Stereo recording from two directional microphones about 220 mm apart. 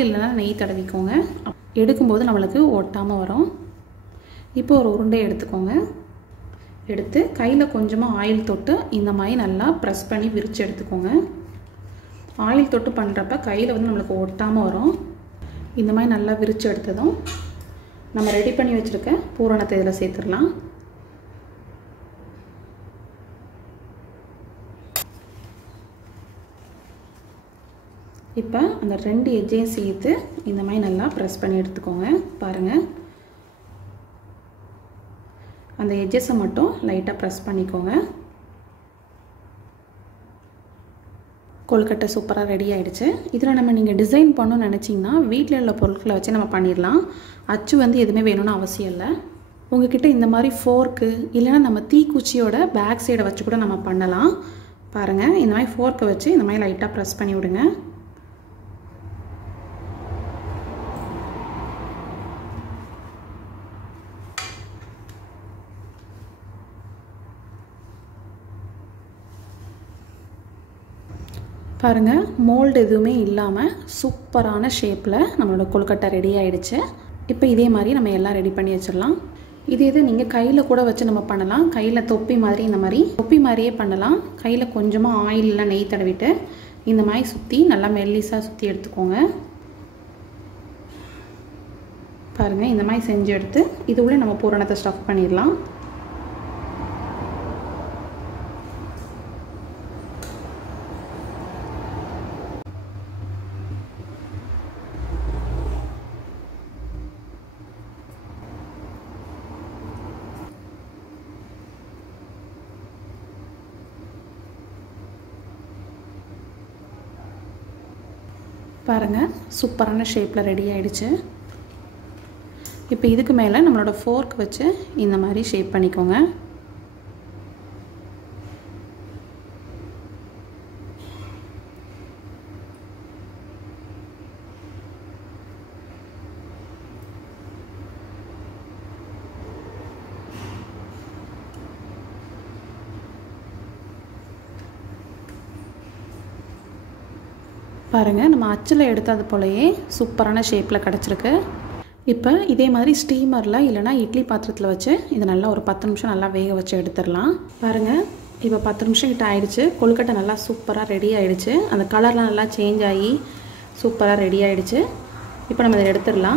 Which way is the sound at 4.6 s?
45° right (ahead or behind).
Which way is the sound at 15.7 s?
50° right (ahead or behind).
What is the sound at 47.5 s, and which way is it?
Speech, 50° right (ahead or behind).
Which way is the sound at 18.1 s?
35° right (ahead or behind).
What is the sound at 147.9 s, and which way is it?
A woman's voice, 50° right (ahead or behind).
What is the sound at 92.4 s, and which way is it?
A woman's voice, 40° right (ahead or behind).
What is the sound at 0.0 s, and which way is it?
A woman's voice, 50° right (ahead or behind).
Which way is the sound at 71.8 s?
50° right (ahead or behind).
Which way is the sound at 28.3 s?
40° right (ahead or behind).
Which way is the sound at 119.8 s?
50° right (ahead or behind).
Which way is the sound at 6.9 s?
40° right (ahead or behind).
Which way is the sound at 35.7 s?
40° right (ahead or behind).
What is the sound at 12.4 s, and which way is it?
A woman's voice, 45° right (ahead or behind).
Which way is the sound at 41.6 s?
45° right (ahead or behind).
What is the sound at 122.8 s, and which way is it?
A woman's voice, 50° right (ahead or behind).